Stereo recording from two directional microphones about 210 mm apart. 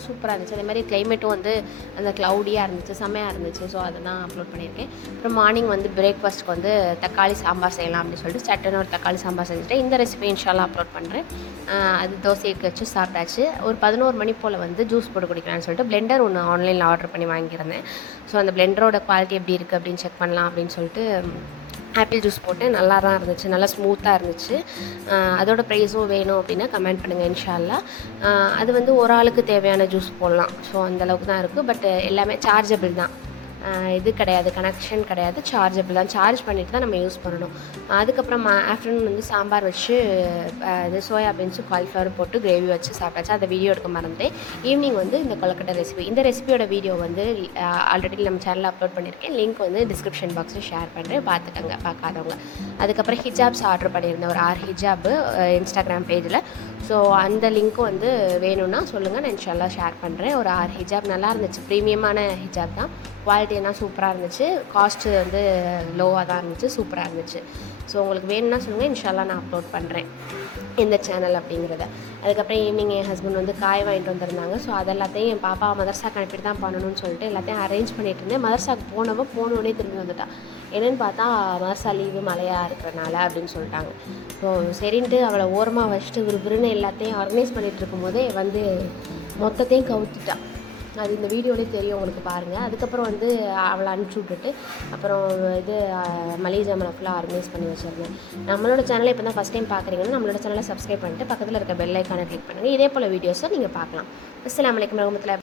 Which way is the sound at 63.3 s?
35° left (ahead or behind).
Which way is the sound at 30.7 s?
40° left (ahead or behind).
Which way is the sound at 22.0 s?
50° left (ahead or behind).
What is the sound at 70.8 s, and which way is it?
A woman's voice, 40° left (ahead or behind).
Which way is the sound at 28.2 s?
40° left (ahead or behind).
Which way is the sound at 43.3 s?
45° left (ahead or behind).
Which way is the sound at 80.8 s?
25° left (ahead or behind).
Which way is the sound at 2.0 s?
35° left (ahead or behind).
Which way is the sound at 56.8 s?
40° left (ahead or behind).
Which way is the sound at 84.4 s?
30° left (ahead or behind).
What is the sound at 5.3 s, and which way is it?
A woman's voice, 40° left (ahead or behind).